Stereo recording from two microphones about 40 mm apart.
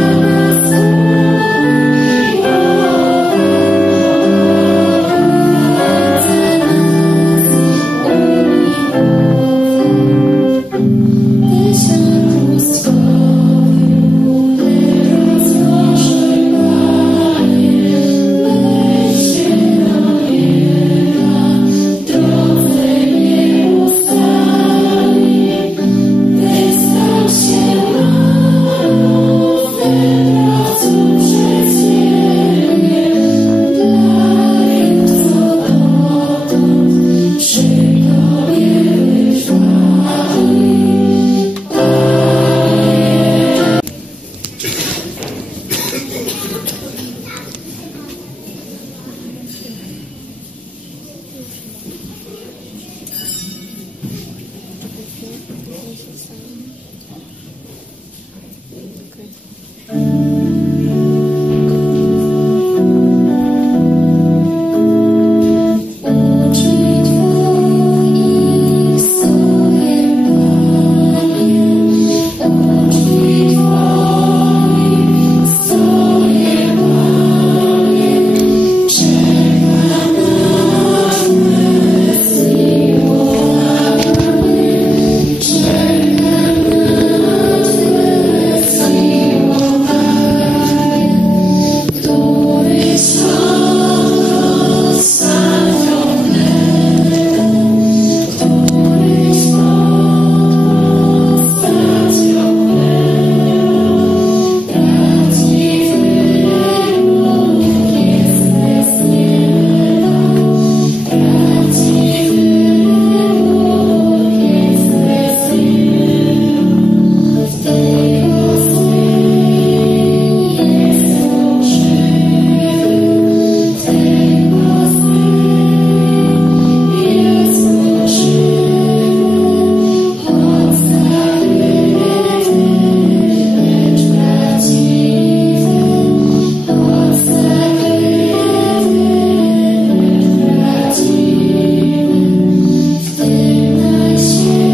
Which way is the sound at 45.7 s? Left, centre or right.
Centre.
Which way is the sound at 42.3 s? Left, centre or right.
Left.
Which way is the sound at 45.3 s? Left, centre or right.
Centre.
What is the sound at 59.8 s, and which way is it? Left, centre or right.
Music, centre.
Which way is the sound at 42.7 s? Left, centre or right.
Left.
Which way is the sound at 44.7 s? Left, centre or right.
Centre.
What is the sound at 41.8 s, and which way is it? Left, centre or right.
Music, left.